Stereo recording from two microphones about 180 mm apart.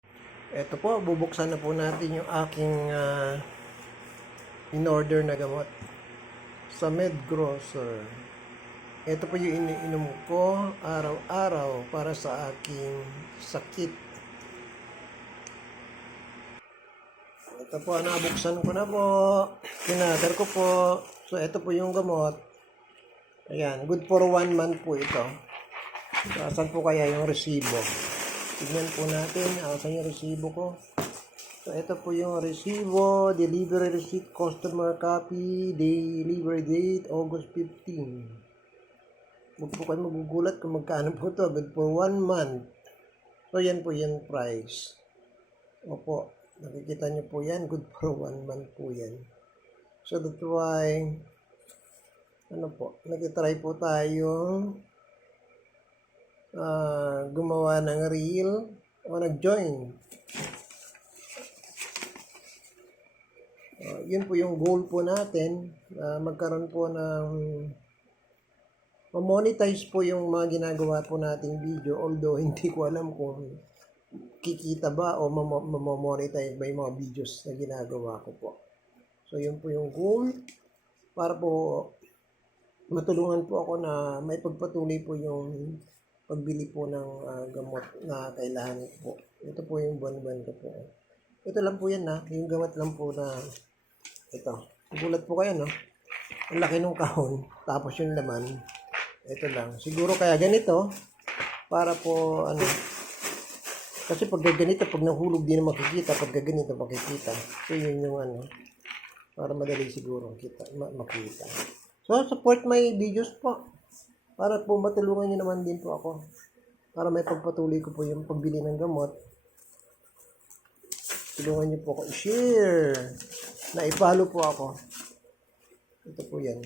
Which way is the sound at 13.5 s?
10° right (ahead or behind).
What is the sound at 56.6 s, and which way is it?
Speech, centre (ahead or behind).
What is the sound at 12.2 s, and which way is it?
Speech, 15° right (ahead or behind).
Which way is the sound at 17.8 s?
Centre (ahead or behind).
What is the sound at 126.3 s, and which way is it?
Speech, 5° left (ahead or behind).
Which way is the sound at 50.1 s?
5° left (ahead or behind).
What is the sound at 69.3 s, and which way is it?
A man's voice, 5° left (ahead or behind).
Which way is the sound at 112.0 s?
5° left (ahead or behind).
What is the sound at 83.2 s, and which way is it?
Speech, 5° right (ahead or behind).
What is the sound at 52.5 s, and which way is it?
Speech, centre (ahead or behind).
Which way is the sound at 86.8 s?
5° right (ahead or behind).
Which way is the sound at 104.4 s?
10° left (ahead or behind).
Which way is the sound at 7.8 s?
20° right (ahead or behind).